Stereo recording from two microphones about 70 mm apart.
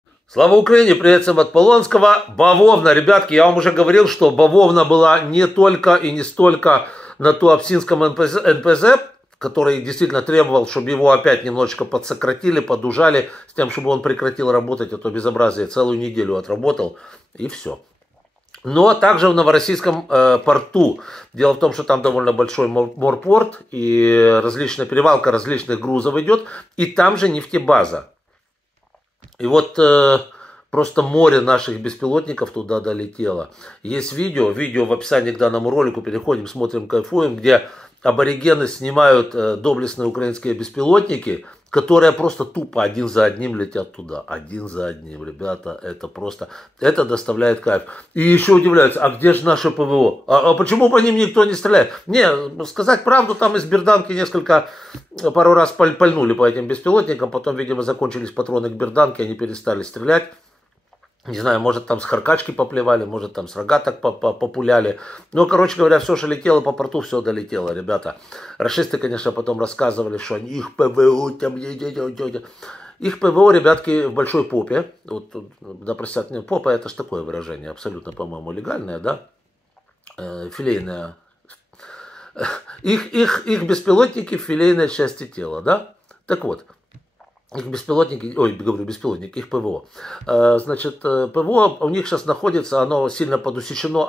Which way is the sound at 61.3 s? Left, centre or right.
Centre.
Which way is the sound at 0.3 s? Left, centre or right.
Centre.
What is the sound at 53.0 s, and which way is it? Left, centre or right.
Speech, left.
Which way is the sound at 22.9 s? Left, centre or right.
Left.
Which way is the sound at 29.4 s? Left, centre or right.
Centre.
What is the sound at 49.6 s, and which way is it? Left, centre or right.
Speech, centre.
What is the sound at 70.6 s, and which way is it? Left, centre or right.
Speech, centre.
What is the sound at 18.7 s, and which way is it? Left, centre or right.
A man's voice, centre.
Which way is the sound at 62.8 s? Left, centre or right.
Centre.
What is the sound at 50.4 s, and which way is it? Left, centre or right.
Speech, centre.